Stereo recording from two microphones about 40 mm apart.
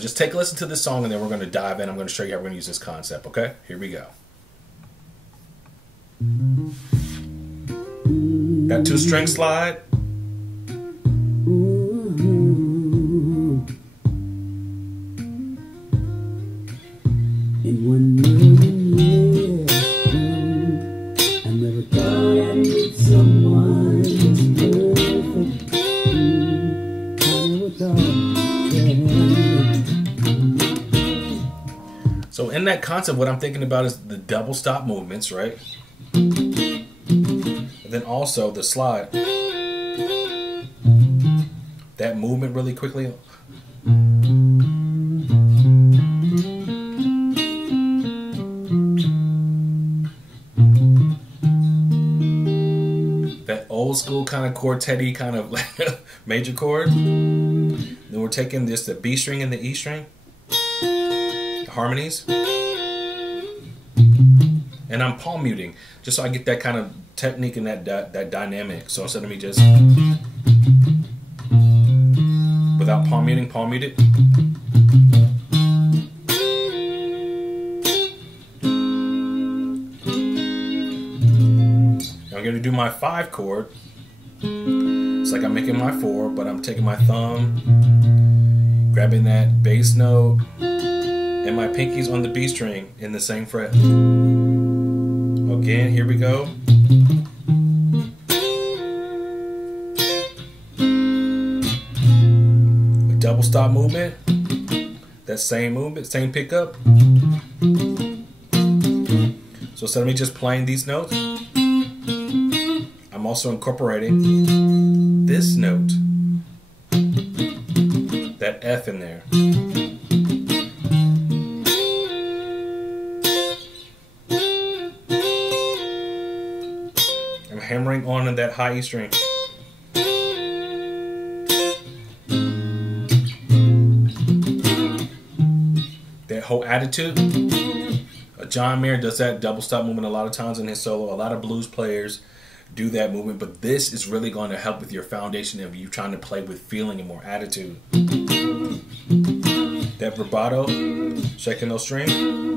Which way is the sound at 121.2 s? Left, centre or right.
Centre.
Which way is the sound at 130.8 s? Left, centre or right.
Centre.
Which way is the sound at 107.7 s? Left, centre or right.
Centre.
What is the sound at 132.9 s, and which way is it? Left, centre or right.
Music, centre.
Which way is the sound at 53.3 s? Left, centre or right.
Centre.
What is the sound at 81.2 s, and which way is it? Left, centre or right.
Guitar, centre.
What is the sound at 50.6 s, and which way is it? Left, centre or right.
Music, centre.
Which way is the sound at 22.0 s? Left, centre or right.
Centre.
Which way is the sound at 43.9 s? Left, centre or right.
Centre.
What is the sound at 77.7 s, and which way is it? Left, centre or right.
Music, centre.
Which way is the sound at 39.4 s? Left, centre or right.
Centre.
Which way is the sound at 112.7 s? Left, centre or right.
Centre.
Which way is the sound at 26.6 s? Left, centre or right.
Right.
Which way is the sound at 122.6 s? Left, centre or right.
Centre.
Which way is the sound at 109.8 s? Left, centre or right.
Centre.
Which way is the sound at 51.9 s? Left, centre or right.
Left.